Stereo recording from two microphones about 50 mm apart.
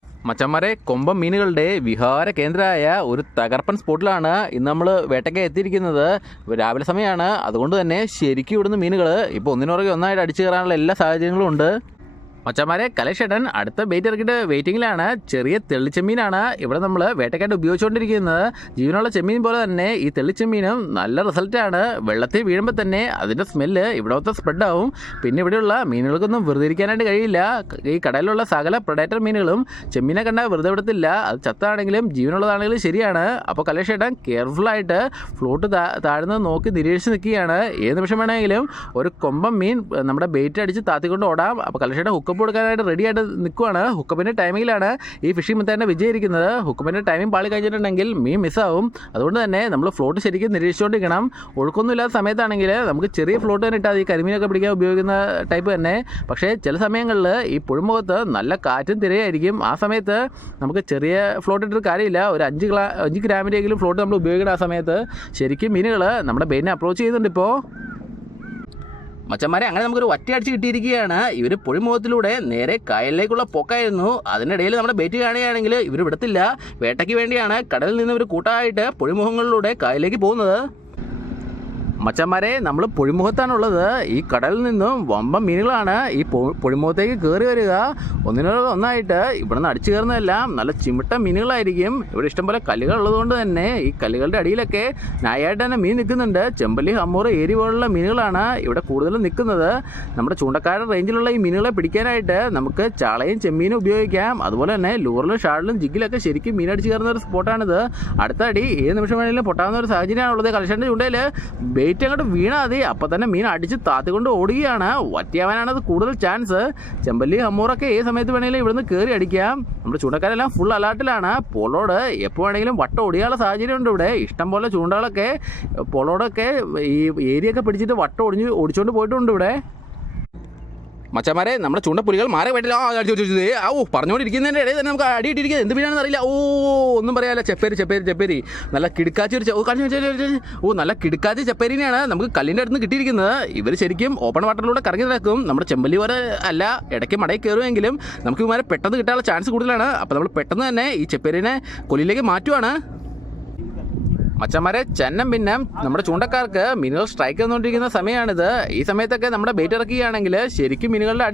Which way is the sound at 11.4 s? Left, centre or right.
Left.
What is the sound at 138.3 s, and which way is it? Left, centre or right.
Speech, right.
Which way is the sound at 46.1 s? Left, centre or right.
Centre.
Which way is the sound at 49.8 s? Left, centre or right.
Right.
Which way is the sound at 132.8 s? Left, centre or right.
Centre.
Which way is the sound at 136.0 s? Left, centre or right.
Centre.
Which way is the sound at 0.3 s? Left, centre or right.
Centre.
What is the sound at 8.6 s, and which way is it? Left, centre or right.
Speech, centre.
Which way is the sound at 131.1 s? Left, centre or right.
Centre.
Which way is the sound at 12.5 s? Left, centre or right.
Centre.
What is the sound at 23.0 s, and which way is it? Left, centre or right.
Speech, centre.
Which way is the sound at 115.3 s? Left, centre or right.
Right.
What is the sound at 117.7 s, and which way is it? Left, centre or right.
Speech, right.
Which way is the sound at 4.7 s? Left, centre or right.
Centre.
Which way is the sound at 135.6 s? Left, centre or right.
Right.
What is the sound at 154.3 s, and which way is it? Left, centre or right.
Speech, centre.